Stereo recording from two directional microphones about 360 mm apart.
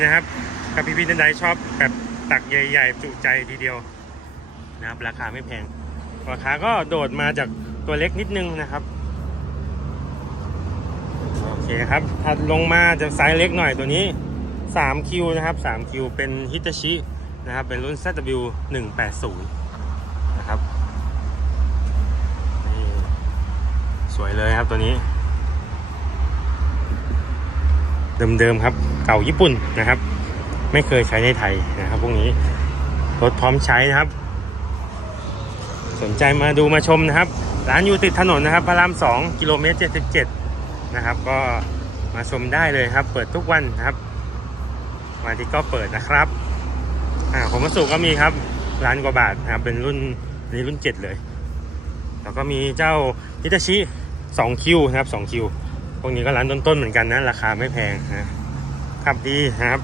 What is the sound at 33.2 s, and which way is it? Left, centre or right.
Speech, centre.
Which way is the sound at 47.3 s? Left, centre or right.
Centre.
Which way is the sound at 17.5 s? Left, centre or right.
Centre.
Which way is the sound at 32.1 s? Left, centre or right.
Centre.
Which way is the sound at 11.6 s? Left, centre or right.
Centre.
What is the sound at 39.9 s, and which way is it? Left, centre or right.
A man's voice, centre.